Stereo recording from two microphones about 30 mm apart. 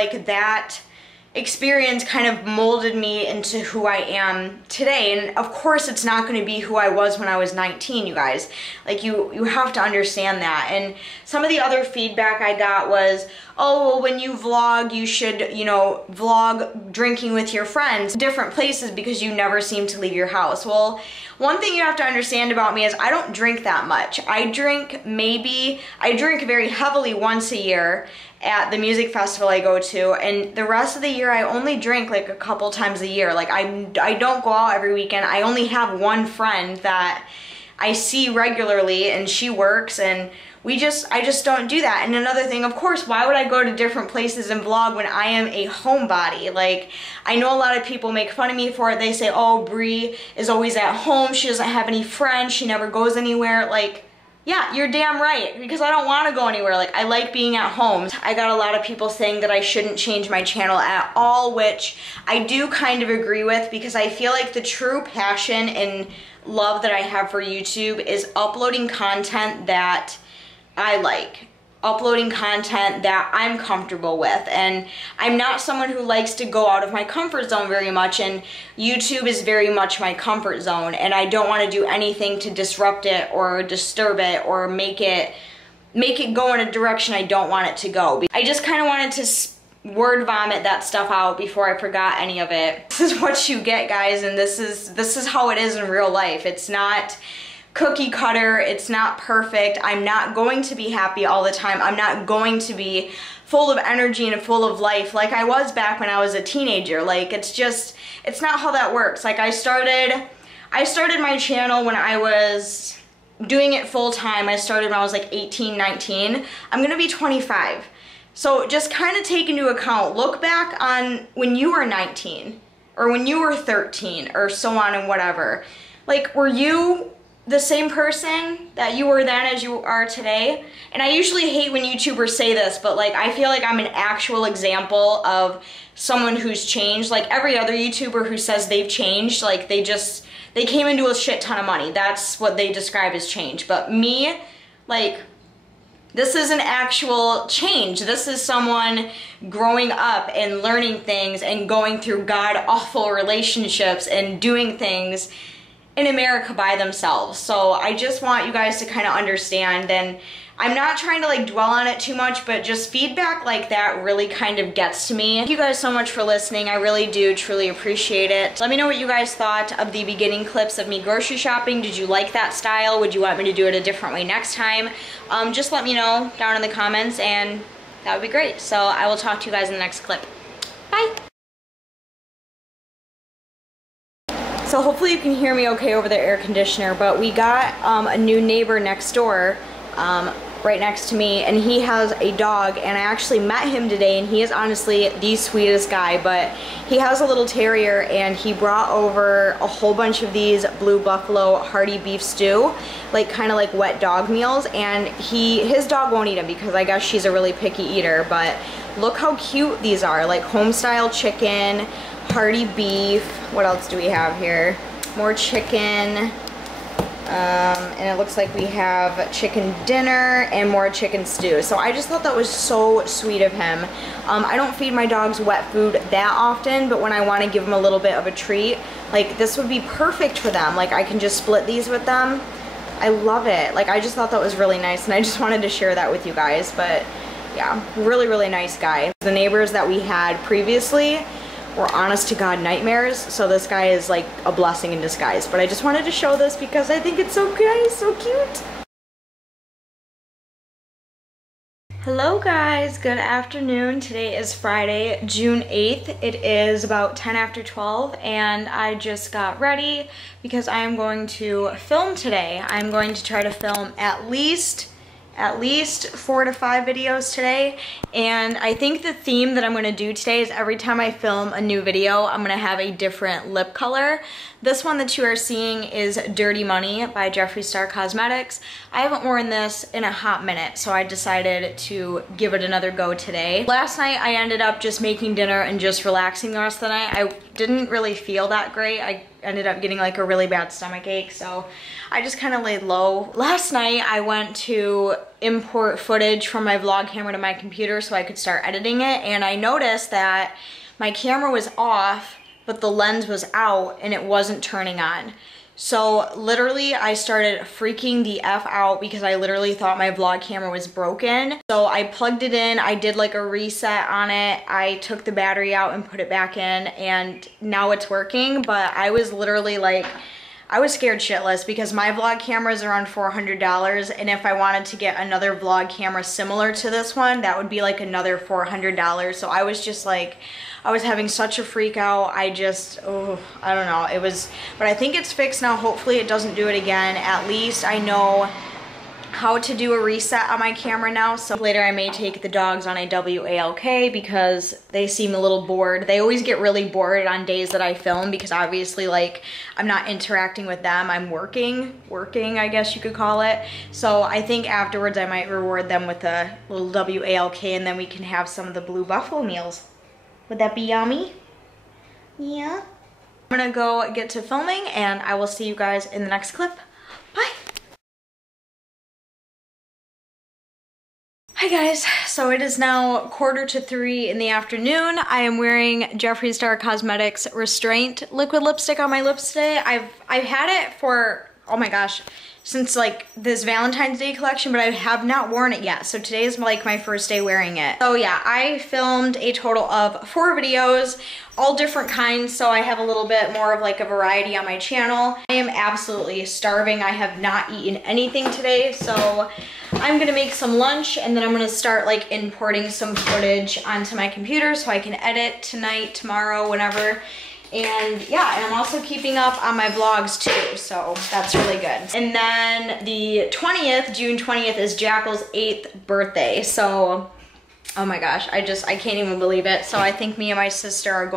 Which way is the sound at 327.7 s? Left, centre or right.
Centre.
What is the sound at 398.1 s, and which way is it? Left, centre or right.
Speech, centre.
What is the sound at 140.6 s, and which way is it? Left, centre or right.
Speech, centre.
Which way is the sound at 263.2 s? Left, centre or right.
Centre.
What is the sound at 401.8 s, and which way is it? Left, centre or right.
Speech, centre.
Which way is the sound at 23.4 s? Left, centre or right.
Centre.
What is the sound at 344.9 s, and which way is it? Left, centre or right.
A woman's voice, centre.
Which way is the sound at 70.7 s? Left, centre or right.
Centre.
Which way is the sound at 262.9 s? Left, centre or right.
Centre.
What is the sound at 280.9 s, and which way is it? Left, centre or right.
Speech, centre.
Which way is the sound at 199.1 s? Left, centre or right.
Left.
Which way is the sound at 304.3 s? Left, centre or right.
Centre.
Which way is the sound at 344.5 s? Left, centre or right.
Right.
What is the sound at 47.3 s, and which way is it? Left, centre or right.
A woman's voice, centre.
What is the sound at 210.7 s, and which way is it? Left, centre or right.
Speech, centre.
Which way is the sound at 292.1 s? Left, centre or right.
Centre.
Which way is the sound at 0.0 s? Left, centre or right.
Centre.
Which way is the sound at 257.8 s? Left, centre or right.
Centre.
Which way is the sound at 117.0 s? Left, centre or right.
Centre.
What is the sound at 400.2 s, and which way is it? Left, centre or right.
Speech, centre.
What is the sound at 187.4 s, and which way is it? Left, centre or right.
Speech, centre.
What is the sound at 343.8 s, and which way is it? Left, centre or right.
Speech, right.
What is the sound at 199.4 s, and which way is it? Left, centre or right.
Speech, centre.